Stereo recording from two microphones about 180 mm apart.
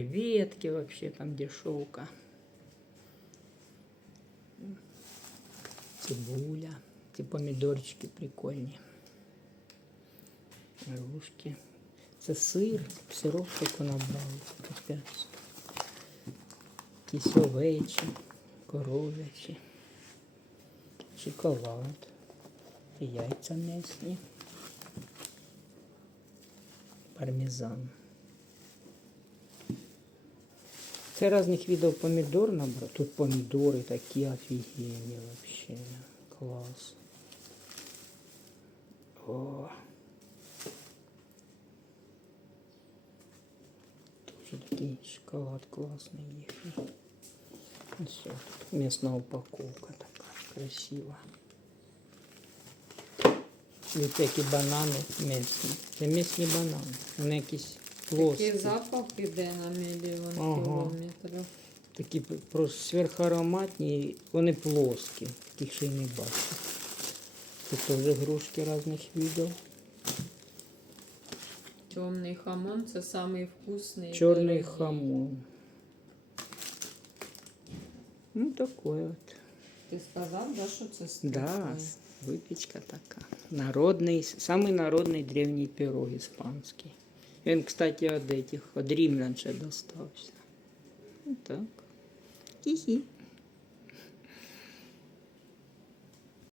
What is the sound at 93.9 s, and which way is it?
Snort, centre (ahead or behind).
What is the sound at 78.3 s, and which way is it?
Speech, 10° left (ahead or behind).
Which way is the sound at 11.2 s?
5° right (ahead or behind).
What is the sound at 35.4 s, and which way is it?
Speech, 10° left (ahead or behind).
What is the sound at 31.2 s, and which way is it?
Speech, 5° left (ahead or behind).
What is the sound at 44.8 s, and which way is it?
Speech, 5° left (ahead or behind).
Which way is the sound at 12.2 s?
5° left (ahead or behind).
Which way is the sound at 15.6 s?
Centre (ahead or behind).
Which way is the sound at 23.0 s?
Centre (ahead or behind).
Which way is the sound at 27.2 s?
Centre (ahead or behind).